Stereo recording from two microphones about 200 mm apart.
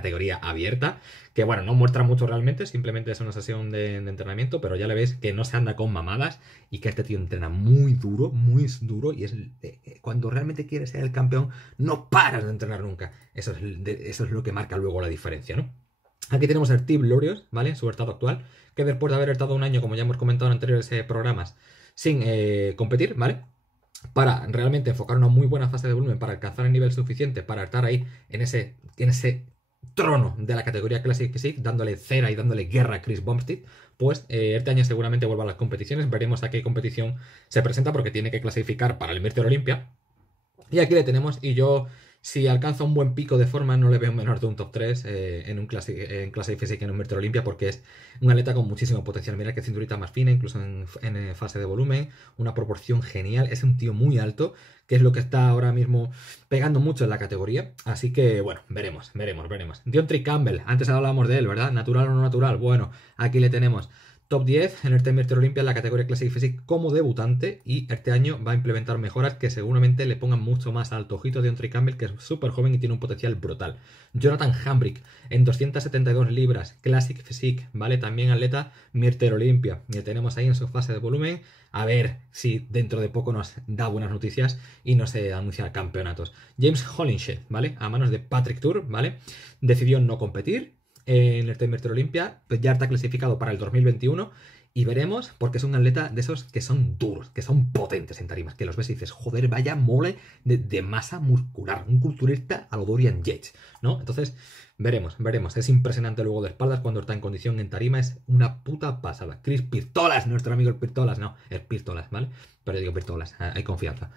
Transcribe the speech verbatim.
categoría abierta, que bueno, no muestra mucho realmente, simplemente es una sesión de, de entrenamiento, pero ya le veis que no se anda con mamadas y que este tío entrena muy duro, muy duro, y es eh, cuando realmente quiere ser el campeón no paras de entrenar nunca. Eso es, de, eso es lo que marca luego la diferencia, ¿no? Aquí tenemos el Team Glorious, ¿vale? Su estado actual, que después de haber estado un año, como ya hemos comentado en anteriores eh, programas, sin eh, competir, ¿vale? Para realmente enfocar una muy buena fase de volumen, para alcanzar el nivel suficiente para estar ahí en ese, en ese trono de la categoría Classic Physique, dándole cera y dándole guerra a Chris Bumstead, pues eh, este año seguramente vuelva a las competiciones. Veremos a qué competición se presenta, porque tiene que clasificar para el Mr. Olympia. Y aquí le tenemos, y yo, si alcanza un buen pico de forma, no le veo menos de un top tres eh, en un Classic, en Classic Physique, en un Mr. Olympia, porque es un atleta con muchísimo potencial. Mira que cinturita más fina, incluso en, en fase de volumen, una proporción genial. Es un tío muy alto, que es lo que está ahora mismo pegando mucho en la categoría. Así que, bueno, veremos, veremos, veremos. Deontay Campbell, antes hablábamos de él, ¿verdad? ¿Natural o no natural? Bueno, aquí le tenemos. Top diez en el Mr. Olympia en la categoría Classic Physique como debutante, y este año va a implementar mejoras que seguramente le pongan mucho más alto. Ojito de Deontay Campbell, que es súper joven y tiene un potencial brutal. Jonathan Hambrick en doscientas setenta y dos libras, Classic Physique, ¿vale? También atleta Mr. Olympia. Y le tenemos ahí en su fase de volumen. A ver si dentro de poco nos da buenas noticias y nos se anuncia campeonatos. James Hollinshed, ¿vale? A manos de Patrick Tuor, ¿vale? Decidió no competir en el Mr. Olympia, pues ya está clasificado para el dos mil veintiuno, y veremos, porque es un atleta de esos que son duros, que son potentes en tarimas, que los ves y dices, joder, vaya mole de, de masa muscular, un culturista a lo Dorian Yates, ¿no? Entonces, veremos, veremos. Es impresionante luego de espaldas cuando está en condición en tarima, es una puta pasada. Chris Pistolas, nuestro amigo el Pistolas, no, el Pistolas, ¿vale? Pero yo digo Pistolas, hay confianza.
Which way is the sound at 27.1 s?
Centre (ahead or behind).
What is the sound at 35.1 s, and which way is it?
Speech, 45° right (ahead or behind).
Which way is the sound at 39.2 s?
Centre (ahead or behind).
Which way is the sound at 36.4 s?
Centre (ahead or behind).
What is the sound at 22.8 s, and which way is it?
Speech, centre (ahead or behind).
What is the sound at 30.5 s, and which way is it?
Speech, centre (ahead or behind).